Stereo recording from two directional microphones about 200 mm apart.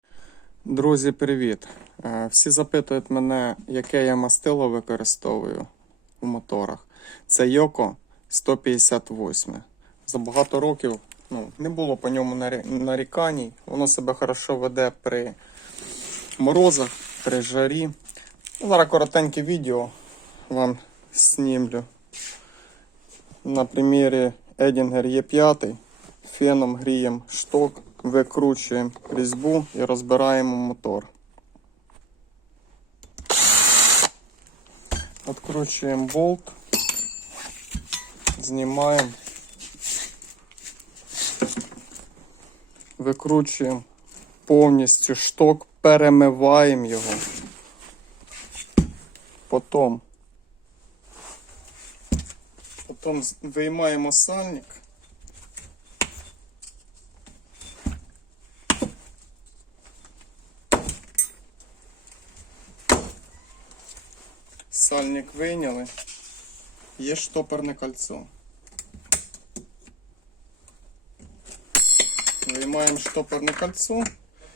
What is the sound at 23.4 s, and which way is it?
Speech, 20° left (ahead or behind).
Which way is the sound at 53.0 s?
45° left (ahead or behind).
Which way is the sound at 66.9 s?
40° left (ahead or behind).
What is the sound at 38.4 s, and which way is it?
Speech, 15° left (ahead or behind).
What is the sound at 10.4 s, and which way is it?
Speech, 20° left (ahead or behind).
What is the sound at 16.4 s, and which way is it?
Speech, 20° left (ahead or behind).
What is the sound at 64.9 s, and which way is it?
Speech, 45° left (ahead or behind).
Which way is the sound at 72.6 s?
50° left (ahead or behind).